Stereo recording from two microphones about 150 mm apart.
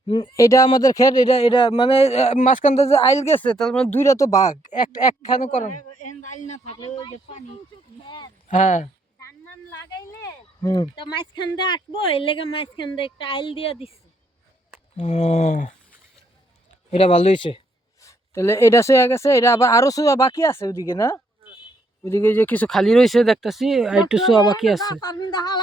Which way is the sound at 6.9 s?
30° left (ahead or behind).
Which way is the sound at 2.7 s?
40° left (ahead or behind).